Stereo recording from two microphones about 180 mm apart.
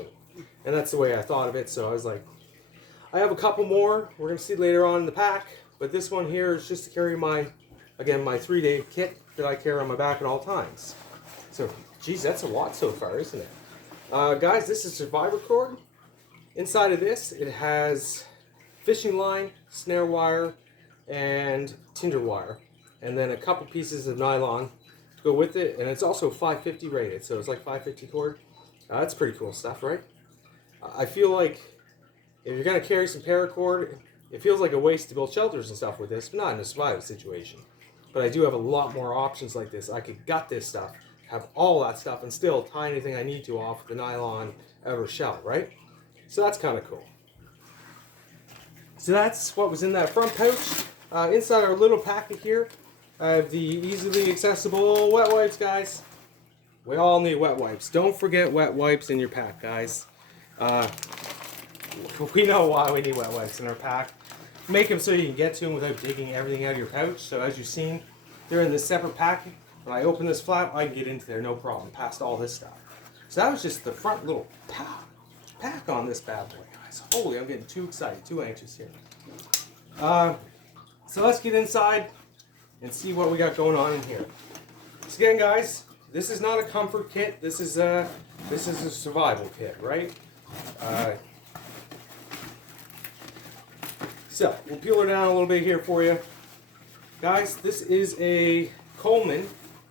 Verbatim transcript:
And that's the way I thought of it, so I was like, I have a couple more we're going to see later on in the pack, but this one here is just to carry my, again, my three-day kit that I carry on my back at all times. So, geez, that's a lot so far, isn't it? Uh, guys, this is Survivor cord. Inside of this, it has fishing line, snare wire, and tinder wire, and then a couple pieces of nylon to go with it, and it's also five fifty rated, so it's like five fifty cord. Uh, that's pretty cool stuff, right? I feel like if you're going to carry some paracord, it feels like a waste to build shelters and stuff with this, but not in a survival situation. But I do have a lot more options like this. I could gut this stuff, have all that stuff, and still tie anything I need to off the nylon outer shell, right? So that's kind of cool. So that's what was in that front pouch. Uh, inside our little packet here, I have the easily accessible wet wipes, guys. We all need wet wipes. Don't forget wet wipes in your pack, guys. Uh, we know why we need wet wipes in our pack. Make them so you can get to them without digging everything out of your pouch. So as you've seen, they're in this separate packet. When I open this flap, I can get into there no problem, past all this stuff. So that was just the front little pack, pack on this bad boy, guys. Holy, I'm getting too excited, too anxious here. Uh, so let's get inside and see what we got going on in here. So again, guys, this is not a comfort kit. This is a, this is a survival kit, right? Uh, so we'll peel her down a little bit here for you. Guys, this is a Coleman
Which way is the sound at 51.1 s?
25° left (ahead or behind).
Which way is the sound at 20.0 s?
25° left (ahead or behind).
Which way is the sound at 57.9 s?
60° left (ahead or behind).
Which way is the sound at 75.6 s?
20° left (ahead or behind).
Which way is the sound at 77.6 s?
20° left (ahead or behind).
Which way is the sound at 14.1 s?
25° left (ahead or behind).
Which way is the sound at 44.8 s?
25° left (ahead or behind).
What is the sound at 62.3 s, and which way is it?
Speech, 30° left (ahead or behind).